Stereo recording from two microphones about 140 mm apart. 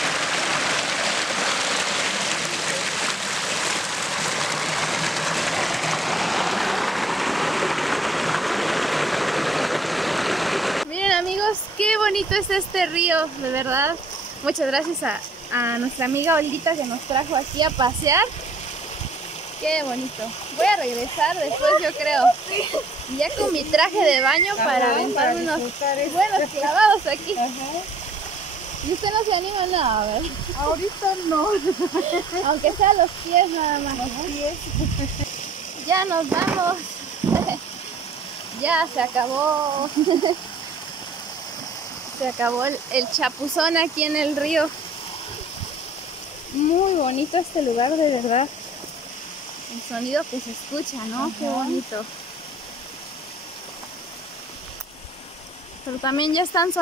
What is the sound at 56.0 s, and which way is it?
Speech, 30° left (ahead or behind).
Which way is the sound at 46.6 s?
55° left (ahead or behind).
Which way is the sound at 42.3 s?
15° right (ahead or behind).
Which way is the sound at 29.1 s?
35° right (ahead or behind).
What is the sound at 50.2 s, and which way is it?
Speech, 5° left (ahead or behind).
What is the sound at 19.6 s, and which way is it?
Speech, 5° left (ahead or behind).